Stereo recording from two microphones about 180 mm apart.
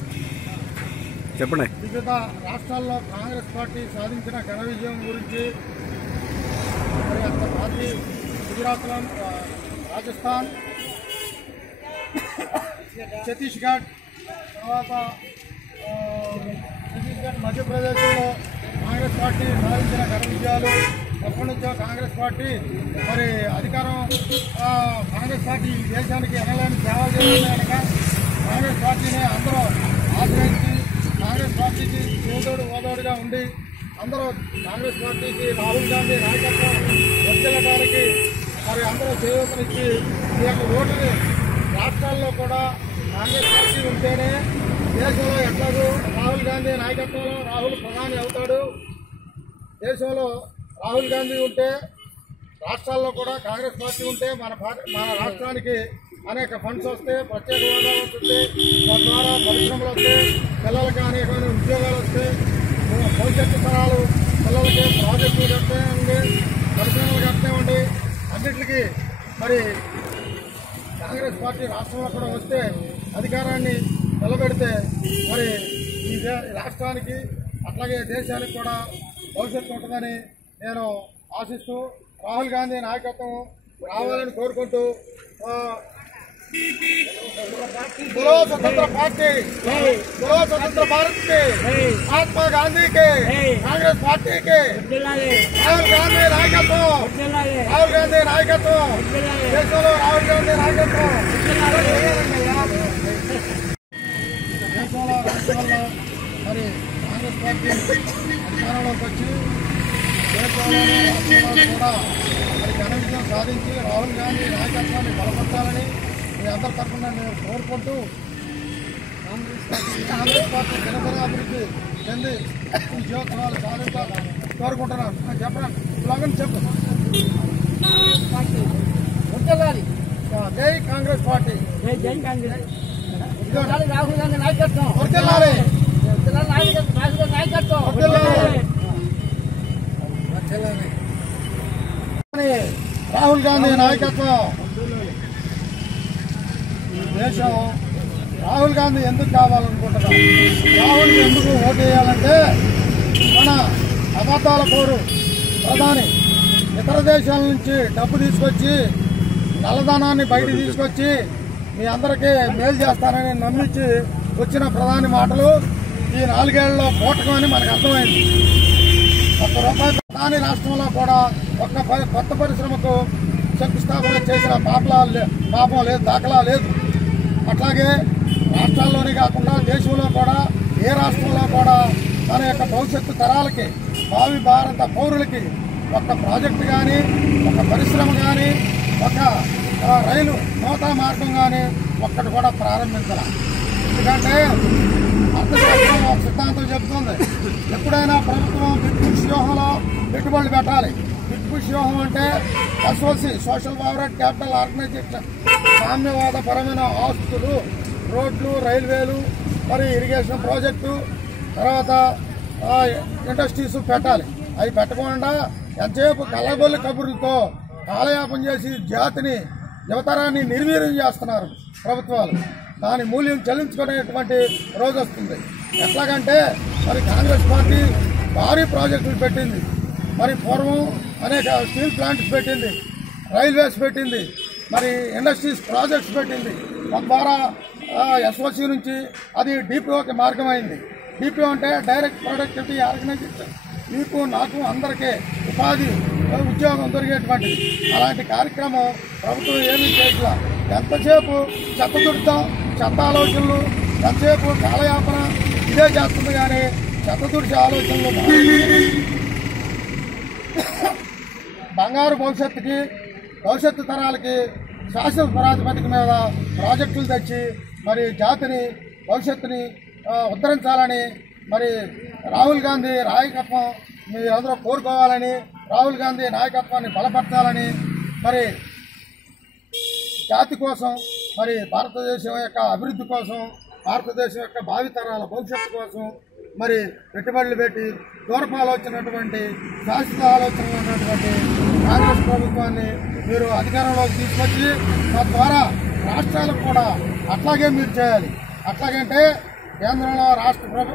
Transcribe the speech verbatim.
చెప్పండి. వివిధ రాష్ట్రాల్లో కాంగ్రెస్ పార్టీ సాధించిన ఘన విజయం గురించి, మరి అంత పార్టీ గుజరాత్లో, రాజస్థాన్, ఛత్తీస్గఢ్, తర్వాత ఛత్తీస్గఢ్ మధ్యప్రదేశ్లో కాంగ్రెస్ పార్టీ సాధించిన ఘన విజయాలు, ఎప్పటి నుంచో కాంగ్రెస్ పార్టీ మరి అధికారం కాంగ్రెస్ పార్టీ దేశానికి ఎనలేని సేవ చేస్తుంది కనుక కాంగ్రెస్ పార్టీని అందరూ ఆశ్రయించి కాంగ్రెస్ పార్టీకి చేదోడు ఓదోడుగా ఉండి అందరూ కాంగ్రెస్ పార్టీకి రాహుల్ గాంధీ నాయకత్వం వర్తిల్లడానికి మరి అందరూ చేయూతనిచ్చి ఈ యొక్క ఓటుని రాష్ట్రాల్లో కూడా కాంగ్రెస్ పార్టీ ఉంటేనే దేశంలో ఎట్లాగూ రాహుల్ గాంధీ నాయకత్వంలో రాహుల్ ప్రధాని అవుతాడు. దేశంలో రాహుల్ గాంధీ ఉంటే రాష్ట్రాల్లో కూడా కాంగ్రెస్ పార్టీ ఉంటే మన మన రాష్ట్రానికి అనేక ఫండ్స్ వస్తే, ప్రత్యేక హోదా వస్తుంది, తద్వారా పరిశ్రమలు వస్తే, పిల్లలకి అనేకమైన ఉద్యోగాలు వస్తే, భవిష్యత్తు తరాలు పిల్లలకి ప్రాజెక్టులు కట్టే ఉండి, పరిశ్రమలు కట్టే ఉండి, అన్నింటికి మరి కాంగ్రెస్ పార్టీ రాష్ట్రంలో కూడా వస్తే అధికారాన్ని నిలబెడితే మరి ఈ రాష్ట్రానికి అట్లాగే దేశానికి కూడా భవిష్యత్తు ఉంటుందని నేను ఆశిస్తూ రాహుల్ గాంధీ నాయకత్వం రావాలని కోరుకుంటూ बोलो स्वतंत्र पार्टी, बोलो स्वतंत्र भारत के, महात्मा गांधी के, कांग्रेस पार्टी के, राहुल गांधी नायकत्व, राहुल गांधी नायकत्व, देशంలో రాహుల్ గాంధీ నాయకత్వం, దేశంలో రాష్ట్రాల్లో మరి కాంగ్రెస్ పార్టీ అధికారంలోకి వచ్చి దేశంలోని రాష్ట్రాల్లో కూడా మరి ఘన విజయం సాధించి రాహుల్ గాంధీ నాయకత్వాన్ని బలపరచాలని మీ అందరి తరఫున నేను కోరుకుంటూ కాంగ్రెస్ పార్టీ కాంగ్రెస్ పార్టీ దినదిన అభివృద్ధి చెంది ఉద్యోగాలు సాధించాలని కోరుకుంటున్నాను. చెప్పండి, స్లోగన్ చెప్పు. కాంగ్రెస్ పార్టీ ఉండాలి. జై కాంగ్రెస్ పార్టీ, జై జై కాంగ్రెస్. రాహుల్ గాంధీ నాయకత్వం ఉండాలి. రాహుల్ గాంధీ నాయకత్వం ఉండాలి. రాహుల్ గాంధీ నాయకత్వం. దేశం రాహుల్ గాంధీ ఎందుకు కావాలనుకుంటున్నాం? రాహుల్ ఎందుకు ఓటు వేయాలంటే మన అబద్ధాల కోరు ప్రధాని ఇతర దేశాల నుంచి డబ్బు తీసుకొచ్చి నల్లధనాన్ని బయట తీసుకొచ్చి మీ అందరికీ మేలు చేస్తానని నమ్మించి వచ్చిన ప్రధాని మాటలు ఈ నాలుగేళ్లలో పూటకమని మనకు అర్థమైంది. ఒక్క రూపాయి ప్రధాని రాష్ట్రంలో కూడా ఒక్క కొత్త పరిశ్రమకు శంకుస్థాపన చేసిన పాపలా పాపం లేదు, దాఖలా లేదు. అట్లాగే రాష్ట్రాల్లోనే కాకుండా దేశంలో కూడా ఏ రాష్ట్రంలో కూడా తన యొక్క భవిష్యత్తు తరాలకి, భావి భారత పౌరులకి ఒక ప్రాజెక్టు కానీ, ఒక పరిశ్రమ కానీ, ఒక రైలు నూతన మార్గం కానీ ఒక్కటి కూడా ప్రారంభించాలి. ఎందుకంటే అర్థశాస్త్రంలో ఒక సిద్ధాంతం చెబుతుంది, ఎప్పుడైనా ప్రభుత్వం బిగ్ వ్యూహంలో పెట్టుబడులు పెట్టాలి. బిగ్ వ్యూహం అంటే SOC, social power capital organisation, సామ్యవాద పరమైన ఆస్తులు, రోడ్లు, రైల్వేలు, మరి ఇరిగేషన్ ప్రాజెక్టు, తర్వాత ఇండస్ట్రీస్ పెట్టాలి. అవి పెట్టకుండా ఎంతసేపు కళ్ళబొల్లి కబుర్లతో కాలయాపం చేసి జాతిని, యువతరాన్ని నిర్వీర్యం చేస్తున్నారు ప్రభుత్వాలు. దాని మూల్యం చెల్లించుకునేటువంటి రోజు వస్తుంది. ఎట్లాగంటే మరి కాంగ్రెస్ పార్టీ భారీ ప్రాజెక్టులు పెట్టింది. మరి పూర్వం అనేక స్టీల్ ప్లాంట్స్ పెట్టింది, రైల్వేస్ పెట్టింది, మరి ఇండస్ట్రీస్ ప్రాజెక్ట్స్ పెట్టింది. తద్వారా ఎస్ఓసి నుంచి అది డిపిఓకి మార్గమైంది. డిపిఓ అంటే డైరెక్ట్ ప్రొడక్టివిటీ ఆర్గనైజేషన్. మీకు నాకు అందరికీ ఉపాధి ఉద్యోగం దొరికేటువంటిది. అలాంటి కార్యక్రమం ప్రభుత్వం ఏమీ చేయట్లా. ఎంతసేపు చెత్త దుడతాం, చెత్త ఆలోచనలు, ఎంతసేపు కాలయాపన ఇదే చేస్తుంది. కానీ చెత్త దుడిచే ఆలోచనలు బంగారు భవిష్యత్తుకి, భవిష్యత్తు తరాలకి శాశ్వత ప్రాతిపదిక మీద ప్రాజెక్టులు తెచ్చి మరి జాతిని, భవిష్యత్తుని ఉద్ధరించాలని మరి రాహుల్ గాంధీ నాయకత్వం మీరందరూ కోరుకోవాలని, రాహుల్ గాంధీ నాయకత్వాన్ని బలపరచాలని, మరి జాతి కోసం, మరి భారతదేశం యొక్క అభివృద్ధి కోసం, భారతదేశం యొక్క భావితరాల భవిష్యత్తు కోసం మరి పెట్టుబడులు పెట్టి దూరపు ఆలోచనటువంటి శాశ్వత ఆలోచనలు ఉన్నటువంటి కాంగ్రెస్ ప్రభుత్వాన్ని మీరు అధికారంలోకి తీసుకొచ్చి తద్వారా రాష్ట్రాలకు కూడా అట్లాగే మీరు చేయాలి. అట్లాగంటే కేంద్రంలో రాష్ట్ర ప్రభుత్వం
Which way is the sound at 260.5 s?
10° right (ahead or behind).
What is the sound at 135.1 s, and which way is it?
A man's voice, 20° right (ahead or behind).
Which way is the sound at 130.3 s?
10° right (ahead or behind).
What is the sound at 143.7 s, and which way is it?
Speech, 30° right (ahead or behind).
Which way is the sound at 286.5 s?
5° right (ahead or behind).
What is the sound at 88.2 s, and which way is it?
Speech, centre (ahead or behind).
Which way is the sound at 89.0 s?
20° right (ahead or behind).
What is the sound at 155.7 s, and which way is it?
Speech, 15° right (ahead or behind).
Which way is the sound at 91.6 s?
5° left (ahead or behind).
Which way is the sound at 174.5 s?
5° right (ahead or behind).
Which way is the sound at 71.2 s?
10° right (ahead or behind).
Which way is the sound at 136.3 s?
Centre (ahead or behind).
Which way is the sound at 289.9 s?
5° right (ahead or behind).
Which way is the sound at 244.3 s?
Centre (ahead or behind).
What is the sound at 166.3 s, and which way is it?
Speech, 35° right (ahead or behind).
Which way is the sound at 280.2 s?
5° right (ahead or behind).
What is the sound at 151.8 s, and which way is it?
Speech, 10° right (ahead or behind).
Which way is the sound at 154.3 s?
10° right (ahead or behind).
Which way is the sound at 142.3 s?
10° right (ahead or behind).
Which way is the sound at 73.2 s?
5° right (ahead or behind).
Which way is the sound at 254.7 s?
Centre (ahead or behind).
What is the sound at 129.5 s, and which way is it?
Speech, centre (ahead or behind).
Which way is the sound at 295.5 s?
10° right (ahead or behind).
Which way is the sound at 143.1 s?
15° right (ahead or behind).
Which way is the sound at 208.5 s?
5° right (ahead or behind).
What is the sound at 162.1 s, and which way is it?
Speech, 10° right (ahead or behind).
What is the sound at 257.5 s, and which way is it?
A man's voice, 5° right (ahead or behind).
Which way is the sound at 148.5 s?
10° right (ahead or behind).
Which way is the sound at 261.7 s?
5° right (ahead or behind).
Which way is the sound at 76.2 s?
5° right (ahead or behind).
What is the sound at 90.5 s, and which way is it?
Speech, 10° right (ahead or behind).